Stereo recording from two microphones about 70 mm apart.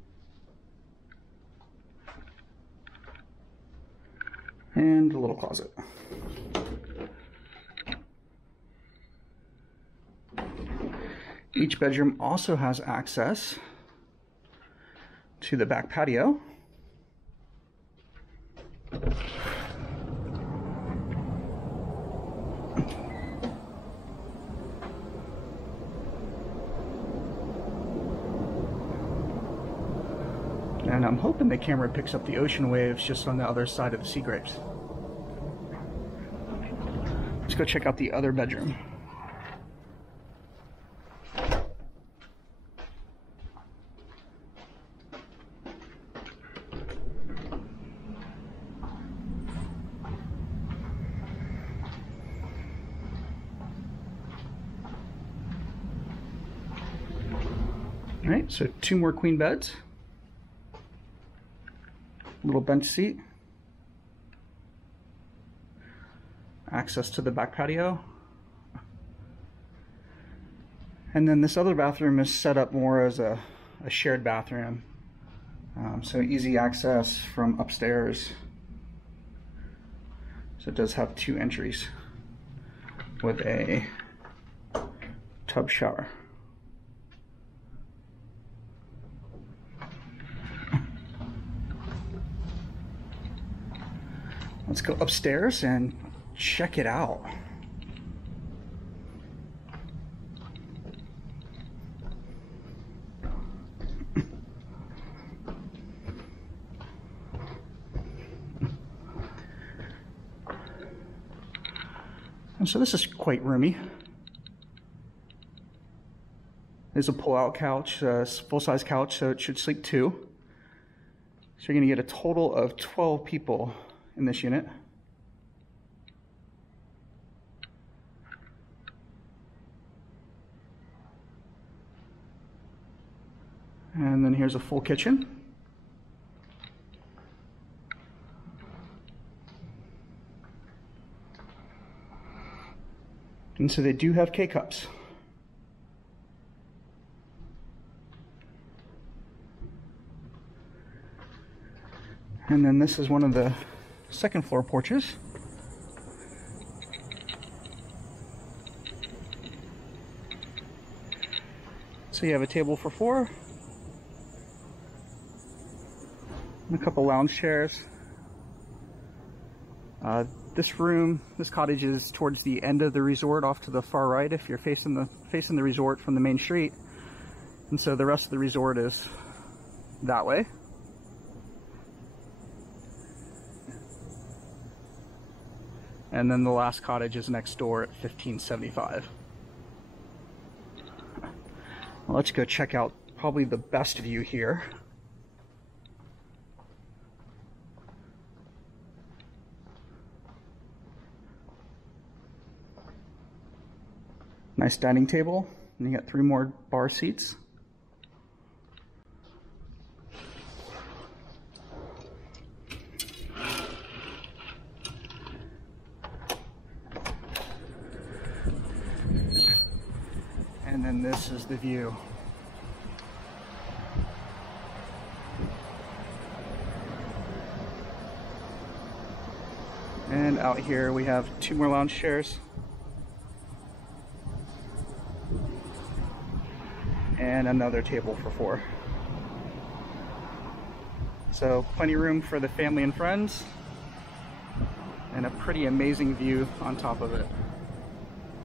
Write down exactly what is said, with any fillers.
And a little closet. Each bedroom also has access to the back patio. And I'm hoping the camera picks up the ocean waves just on the other side of the sea grapes. Let's go check out the other bedroom. All right, so two more queen beds. Little bench seat, access to the back patio, and then this other bathroom is set up more as a, a shared bathroom, um, so easy access from upstairs. So it does have two entries with a tub shower. Let's go upstairs and check it out. And so this is quite roomy. There's a pull-out couch, uh, full-size couch, so it should sleep two. So you're going to get a total of twelve people in this unit. And then here's a full kitchen. And so they do have K-cups. And then this is one of the second floor porches. So you have a table for four and a couple lounge chairs. Uh, this room, this cottage is towards the end of the resort, off to the far right if you're facing the facing the resort from the main street, and so the rest of the resort is that way. And then the last cottage is next door at fifteen seventy-five. Well, let's go check out probably the best view here. Nice dining table, and you got three more bar seats. And then this is the view. And out here we have two more lounge chairs. And another table for four. So plenty of room for the family and friends, and a pretty amazing view on top of it.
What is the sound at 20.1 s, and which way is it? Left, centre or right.
Vehicle, centre.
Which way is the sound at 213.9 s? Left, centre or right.
Centre.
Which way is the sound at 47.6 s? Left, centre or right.
Centre.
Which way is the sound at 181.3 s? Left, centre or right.
Centre.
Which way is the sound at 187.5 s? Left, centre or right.
Centre.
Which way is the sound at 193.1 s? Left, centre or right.
Right.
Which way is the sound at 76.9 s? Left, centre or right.
Right.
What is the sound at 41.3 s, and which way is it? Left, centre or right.
Door, right.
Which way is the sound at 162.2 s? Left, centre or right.
Centre.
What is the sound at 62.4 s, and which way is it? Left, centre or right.
Speech, right.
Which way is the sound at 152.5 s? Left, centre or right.
Centre.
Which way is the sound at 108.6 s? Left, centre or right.
Right.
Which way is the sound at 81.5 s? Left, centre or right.
Centre.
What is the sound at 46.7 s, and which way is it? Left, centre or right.
Vehicle, right.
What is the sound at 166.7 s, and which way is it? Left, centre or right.
Speech, right.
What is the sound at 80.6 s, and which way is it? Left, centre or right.
Speech, right.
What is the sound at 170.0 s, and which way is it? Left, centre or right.
A man's voice, right.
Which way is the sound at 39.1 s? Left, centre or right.
Centre.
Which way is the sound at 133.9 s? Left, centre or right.
Centre.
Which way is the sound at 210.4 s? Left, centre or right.
Right.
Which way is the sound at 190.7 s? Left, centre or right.
Centre.